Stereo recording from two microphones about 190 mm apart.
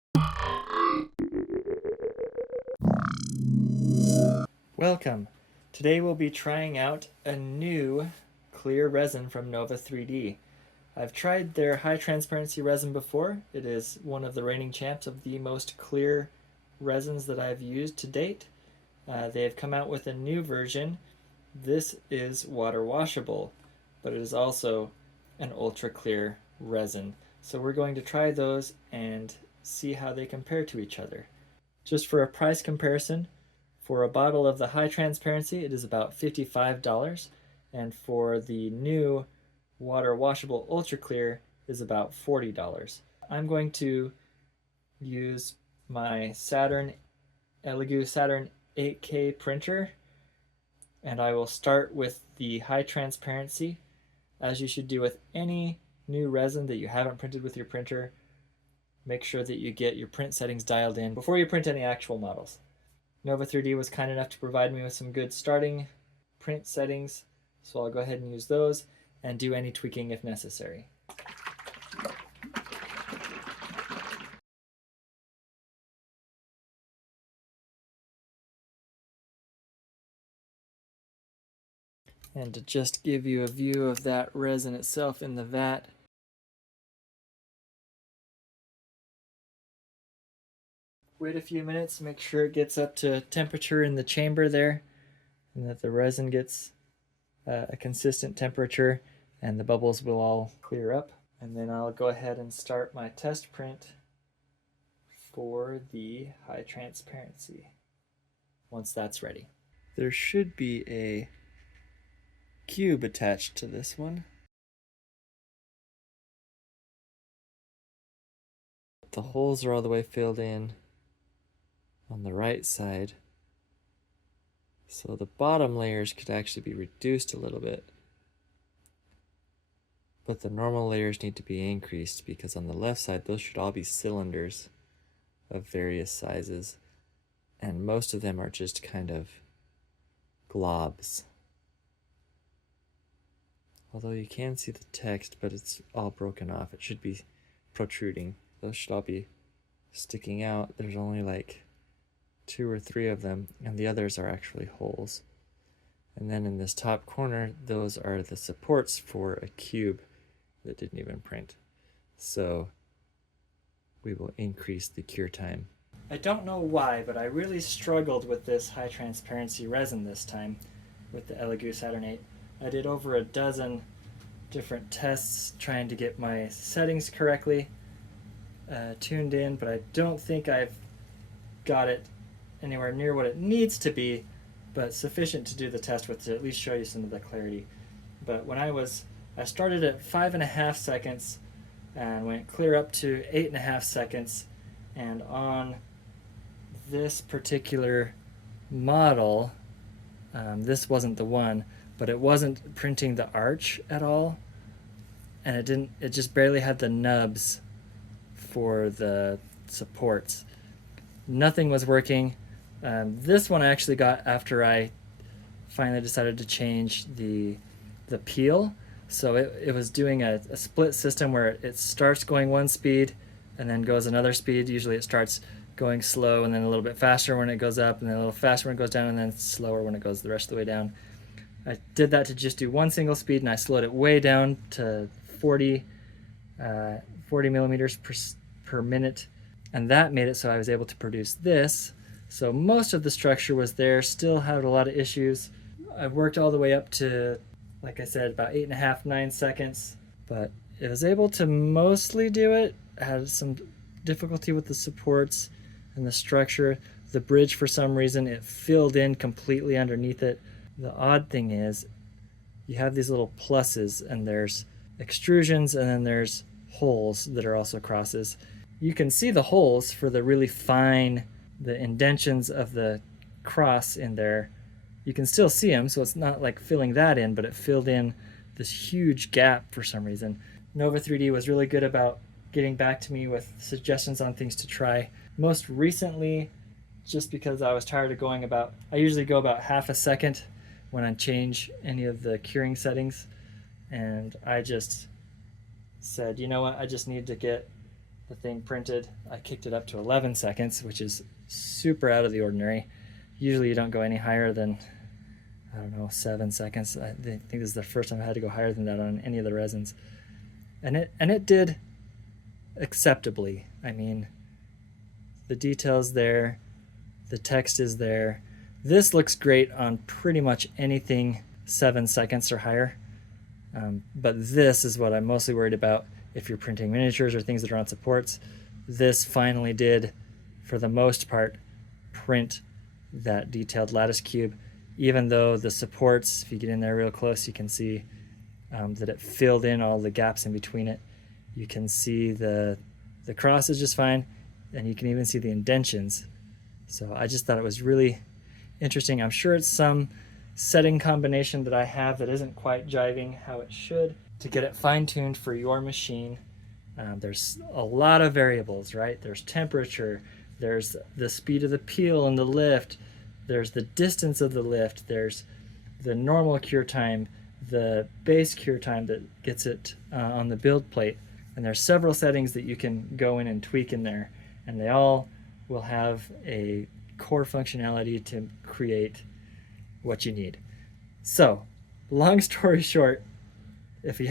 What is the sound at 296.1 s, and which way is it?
Speech, 35° left (ahead or behind).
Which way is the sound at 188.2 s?
40° left (ahead or behind).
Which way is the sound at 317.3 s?
55° left (ahead or behind).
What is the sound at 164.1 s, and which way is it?
Speech, 50° left (ahead or behind).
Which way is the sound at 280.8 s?
45° left (ahead or behind).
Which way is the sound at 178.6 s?
55° left (ahead or behind).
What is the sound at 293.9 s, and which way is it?
Speech, 50° left (ahead or behind).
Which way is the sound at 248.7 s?
55° left (ahead or behind).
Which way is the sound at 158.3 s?
45° left (ahead or behind).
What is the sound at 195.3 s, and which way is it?
Speech, 35° left (ahead or behind).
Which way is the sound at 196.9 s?
35° left (ahead or behind).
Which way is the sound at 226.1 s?
60° left (ahead or behind).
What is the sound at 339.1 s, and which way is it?
Speech, 55° left (ahead or behind).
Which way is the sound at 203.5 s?
60° left (ahead or behind).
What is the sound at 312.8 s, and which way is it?
Speech, 55° left (ahead or behind).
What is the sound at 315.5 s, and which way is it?
Speech, 60° left (ahead or behind).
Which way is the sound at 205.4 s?
60° left (ahead or behind).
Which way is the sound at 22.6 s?
35° left (ahead or behind).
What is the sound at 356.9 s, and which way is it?
Speech, 50° left (ahead or behind).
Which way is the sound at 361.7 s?
55° left (ahead or behind).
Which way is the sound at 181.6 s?
50° left (ahead or behind).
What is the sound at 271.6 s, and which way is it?
Speech, 55° left (ahead or behind).